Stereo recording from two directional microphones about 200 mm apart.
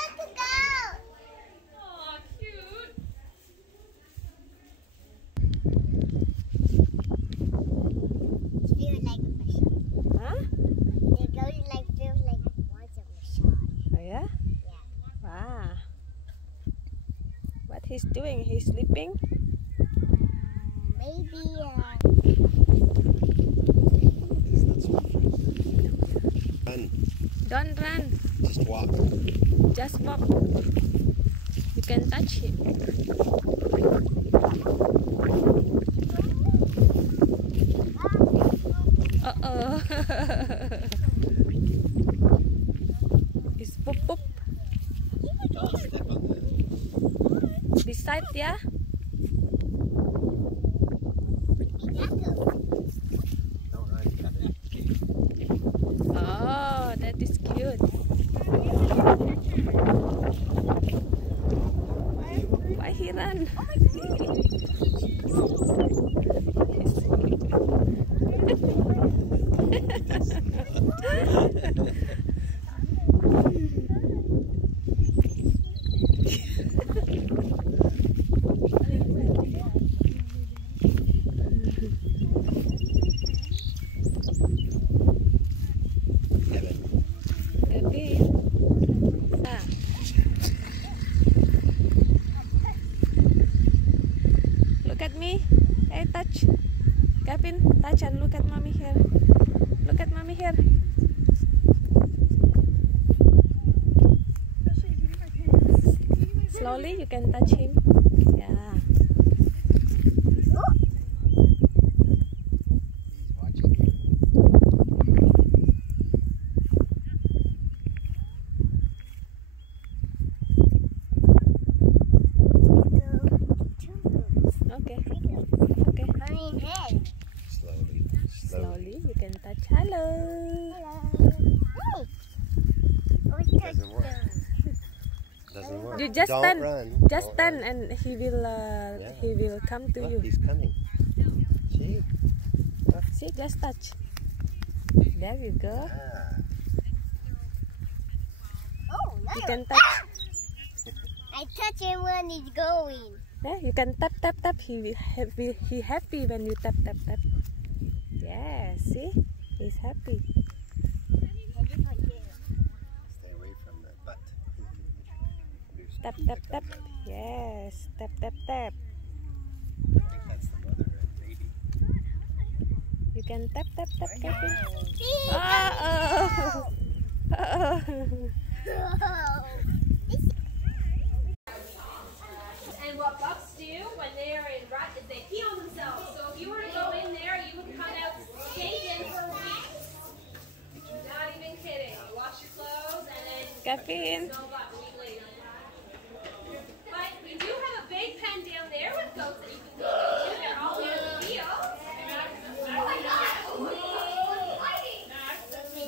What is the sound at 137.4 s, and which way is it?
Speech, 10° left (ahead or behind).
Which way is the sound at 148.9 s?
5° left (ahead or behind).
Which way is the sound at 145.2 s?
15° left (ahead or behind).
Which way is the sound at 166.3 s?
5° left (ahead or behind).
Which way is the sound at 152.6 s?
35° left (ahead or behind).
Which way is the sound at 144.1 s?
5° right (ahead or behind).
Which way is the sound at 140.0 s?
30° right (ahead or behind).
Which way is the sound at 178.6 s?
45° left (ahead or behind).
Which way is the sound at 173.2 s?
5° left (ahead or behind).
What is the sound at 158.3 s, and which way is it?
Speech, 15° left (ahead or behind).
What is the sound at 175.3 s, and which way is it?
Speech, 5° left (ahead or behind).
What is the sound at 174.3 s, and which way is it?
Speech, 25° left (ahead or behind).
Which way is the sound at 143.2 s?
20° left (ahead or behind).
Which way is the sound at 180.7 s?
35° right (ahead or behind).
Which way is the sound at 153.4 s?
15° left (ahead or behind).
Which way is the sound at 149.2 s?
15° left (ahead or behind).